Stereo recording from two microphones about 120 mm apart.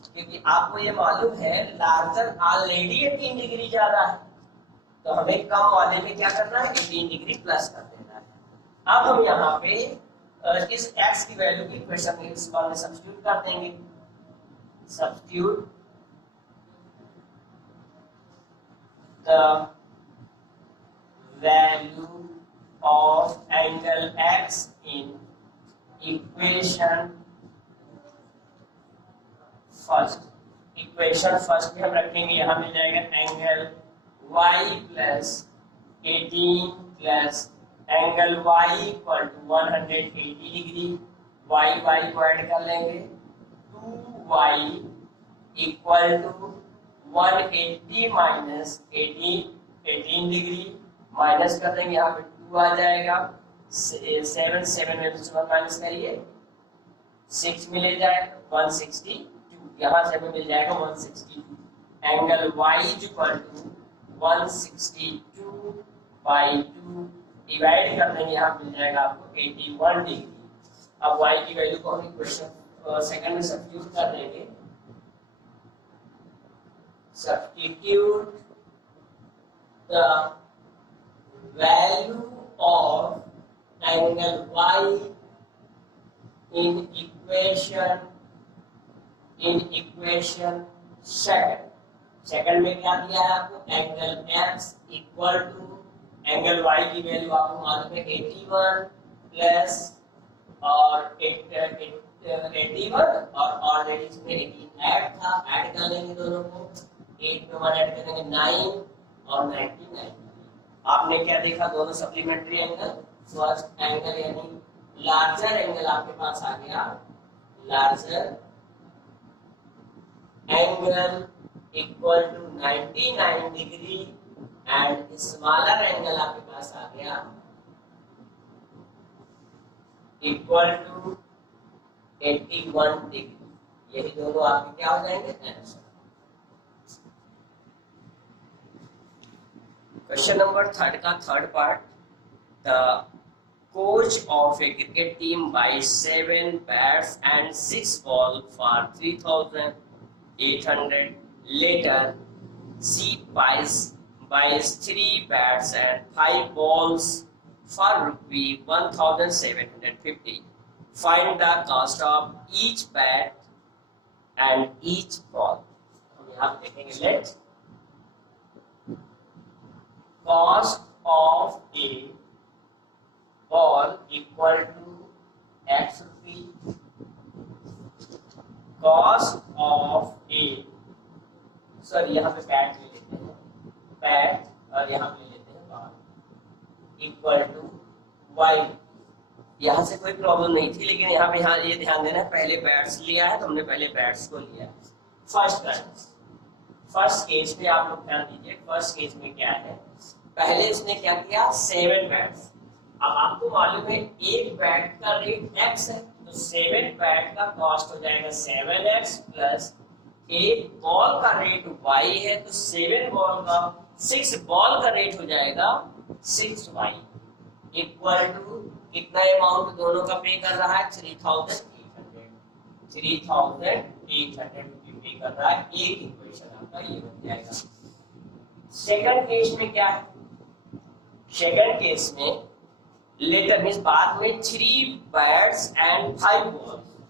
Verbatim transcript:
क्योंकि आपको ये मालूम है लार्जर ऑलरेडी अठारह डिग्री ज्यादा है, तो हमें कम वाले में क्या करना है, अठारह डिग्री प्लस कर देना है। अब हम यहाँ पे इस x की वैल्यू की इक्वेशन में इस बार में सब्स्टिट्यूट कर देंगे। Substitute the value of angle x in equation first. Equation first में हम रखेंगे, यहाँ मिल जाएगा angle y plus eighteen plus angle y equal to one hundred eighty degree, y y को ऐड कर लेंगे, to Y equal to one eighty minus eighteen eighteen degree, minus कर देंगे, यहाँ पे टू आ जाएगा, सेवन सेवन में से माइनस करिए, सिक्स मिले जाएगा वन सिक्सटी टू, यहाँ से हमें मिल जाएगा one sixty two. Angle y equal to one sixty two by two divide कर देंगे, यहाँ मिल जाएगा आपको इक्यासी डिग्री। अब y की वैल्यू को हम इक्वेशन सेकंड में सब्स्टिट्यूट कर देंगे। Substitute the value of angle y in equation in equation second. Second में क्या दिया है आपको, angle x equal to angle y की वैल्यू आपको मालूम है इक्यासी प्लस और इक्यासी और ऑलरेडी इसमें अठारह ऐड था, ऐड कर लेंगे दोनों को, एट में वन ऐड करेंगे नाइन और निन्यानवे। आपने क्या देखा, दोनों सप्लीमेंट्री एंगल, फर्स्ट एंगल यानी लार्जर एंगल आपके पास आ गया, लार्जर एंगल इक्वल टू निन्यानवे डिग्री एंड स्मॉलर एंगल आपके पास आ गया इक्वल टू इक्यासी डिग्री। यही दोनों आपके क्या हो जाएंगे, आंसर। क्वेश्चन नंबर थर्ड का third part, the coach of A cricket team by seven bats and six ball for three thousand eight hundred later she buys buys three bats and five balls for rupee one thousand seven hundred fifty. Find the cost of each bat and each ball. हम यहाँ देखेंगे, let cost of a ball equal to x rupee, cost of a sorry यहाँ पे bat ले लेते हैं, bat और यहाँ पे ले लेते हैं बॉल इक्वल टू वाई। यहाँ से कोई प्रॉब्लम नहीं थी, लेकिन यहाँ पे यहाँ ये ध्यान देना, पहले बैट्स लिया है तो हमने पहले बैट्स को लिया है। फर्स्ट फर्स्ट केस में आप लोग ध्यान दीजिए, फर्स्ट केस में क्या है, पहले इसने क्या किया, सेवन बैट्स। अब आपको मालूम है एक बैट का रेट एक्स है, तो सेवन बैट का कॉस्ट हो जाएगा सेवन एक्स प्लस एक बॉल का रेट y है, तो सेवन बॉल का सिक्स बॉल का रेट हो जाएगा सिक्स वाई इक्वल टू कितना अमाउंट दोनों का पे कर रहा है, three thousand eight hundred three thousand eight hundred पे कर रहा है। एक इक्वेशन आपका ये बन जाएगा। सेकंड केस में क्या है, सेकंड केस में लेटर मींस बाद में three bats and five balls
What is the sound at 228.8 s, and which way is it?
Speech, 40° right (ahead or behind).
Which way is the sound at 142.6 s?
40° right (ahead or behind).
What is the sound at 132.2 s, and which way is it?
A woman's voice, 35° right (ahead or behind).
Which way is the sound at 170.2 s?
35° right (ahead or behind).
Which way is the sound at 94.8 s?
35° right (ahead or behind).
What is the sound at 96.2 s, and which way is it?
A man's voice, 35° right (ahead or behind).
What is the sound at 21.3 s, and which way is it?
A man's voice, 35° right (ahead or behind).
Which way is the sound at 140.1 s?
30° right (ahead or behind).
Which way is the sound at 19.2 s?
35° right (ahead or behind).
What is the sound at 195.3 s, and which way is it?
A man's voice, 35° right (ahead or behind).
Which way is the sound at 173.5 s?
35° right (ahead or behind).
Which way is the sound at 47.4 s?
35° right (ahead or behind).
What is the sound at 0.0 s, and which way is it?
A man's voice, 35° right (ahead or behind).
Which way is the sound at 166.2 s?
35° right (ahead or behind).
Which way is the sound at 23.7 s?
35° right (ahead or behind).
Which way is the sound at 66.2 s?
35° right (ahead or behind).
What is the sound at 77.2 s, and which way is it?
Speech, 35° right (ahead or behind).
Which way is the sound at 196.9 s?
35° right (ahead or behind).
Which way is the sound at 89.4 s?
35° right (ahead or behind).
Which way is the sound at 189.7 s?
40° right (ahead or behind).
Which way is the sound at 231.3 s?
40° right (ahead or behind).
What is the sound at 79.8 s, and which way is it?
Speech, 35° right (ahead or behind).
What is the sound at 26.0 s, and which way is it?
A man's voice, 35° right (ahead or behind).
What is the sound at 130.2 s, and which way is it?
A man's voice, 35° right (ahead or behind).